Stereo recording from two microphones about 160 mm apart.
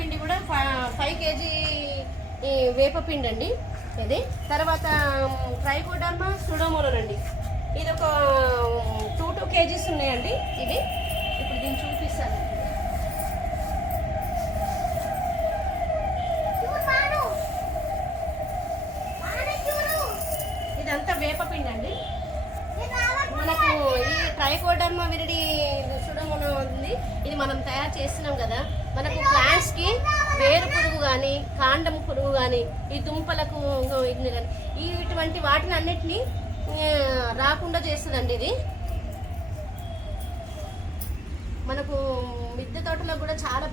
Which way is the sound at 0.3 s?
5° left (ahead or behind).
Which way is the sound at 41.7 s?
15° right (ahead or behind).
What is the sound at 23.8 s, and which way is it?
A child's voice, 10° right (ahead or behind).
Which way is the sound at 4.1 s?
10° right (ahead or behind).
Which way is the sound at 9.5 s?
15° right (ahead or behind).